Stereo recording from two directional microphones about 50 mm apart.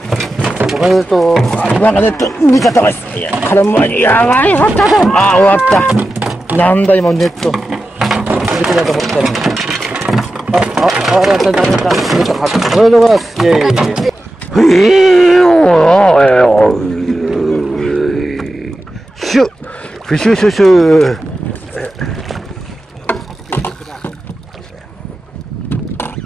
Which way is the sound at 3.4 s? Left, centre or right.
Left.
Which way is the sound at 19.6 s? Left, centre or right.
Left.